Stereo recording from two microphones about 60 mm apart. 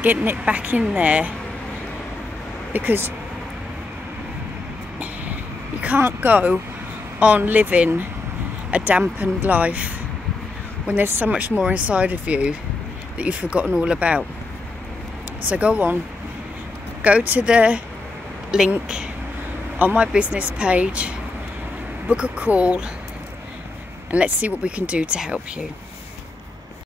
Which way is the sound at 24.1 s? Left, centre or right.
Right.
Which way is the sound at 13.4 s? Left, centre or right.
Right.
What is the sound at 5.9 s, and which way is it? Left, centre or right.
Speech, right.